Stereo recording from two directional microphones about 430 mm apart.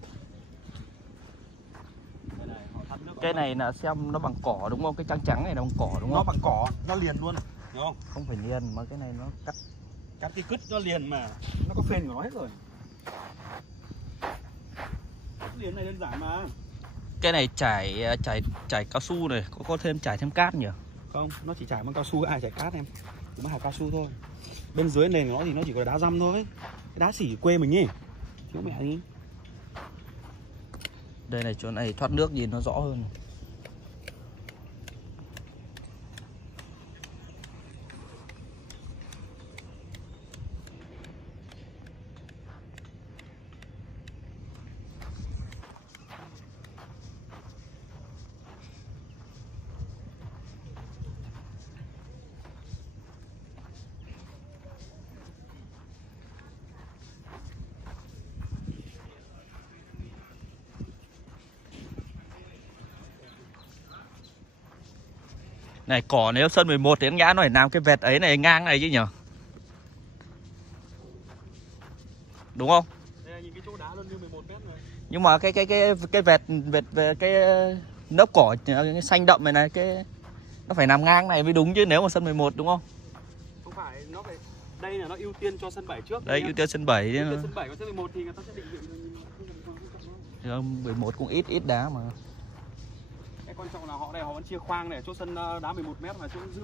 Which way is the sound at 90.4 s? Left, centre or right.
Centre.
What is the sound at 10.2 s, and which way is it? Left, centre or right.
Speech, centre.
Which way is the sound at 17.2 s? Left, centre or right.
Centre.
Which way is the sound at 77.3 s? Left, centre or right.
Centre.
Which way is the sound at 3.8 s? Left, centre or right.
Centre.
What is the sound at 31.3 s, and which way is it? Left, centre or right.
Speech, centre.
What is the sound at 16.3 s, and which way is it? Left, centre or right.
Speech, centre.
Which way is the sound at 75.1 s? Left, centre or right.
Centre.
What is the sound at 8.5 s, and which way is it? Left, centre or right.
Speech, centre.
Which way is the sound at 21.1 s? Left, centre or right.
Centre.